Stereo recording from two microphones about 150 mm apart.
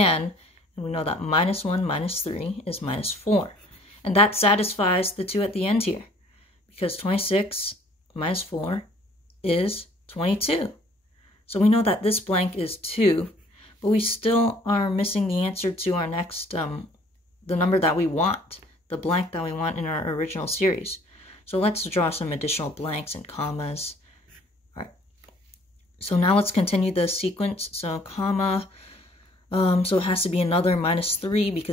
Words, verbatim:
And we know that minus one minus three is minus four. And that satisfies the two at the end here, because twenty-six minus four is twenty-two. So we know that this blank is two, but we still are missing the answer to our next, um, the number that we want, the blank that we want in our original series. So let's draw some additional blanks and commas. All right. So now let's continue the sequence. So comma, um, so it has to be another minus three because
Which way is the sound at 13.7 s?
35° left (ahead or behind).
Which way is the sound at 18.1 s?
40° left (ahead or behind).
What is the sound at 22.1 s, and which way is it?
Speech, 40° left (ahead or behind).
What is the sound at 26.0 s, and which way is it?
Speech, 40° left (ahead or behind).